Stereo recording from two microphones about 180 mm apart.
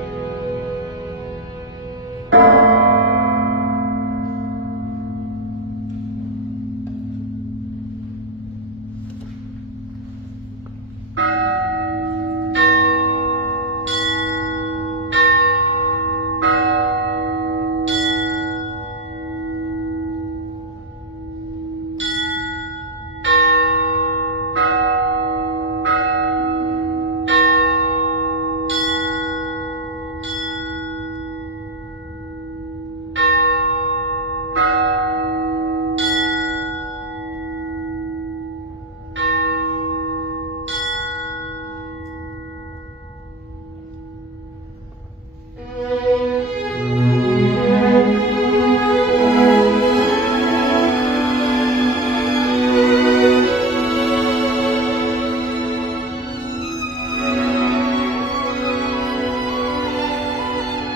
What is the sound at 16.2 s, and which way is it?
Church bell, 85° right.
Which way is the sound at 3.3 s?
85° right.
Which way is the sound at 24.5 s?
90° right.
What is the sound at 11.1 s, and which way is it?
Church bell, 90° right.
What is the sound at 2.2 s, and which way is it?
Church bell, 90° right.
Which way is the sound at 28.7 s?
90° right.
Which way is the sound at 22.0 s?
90° right.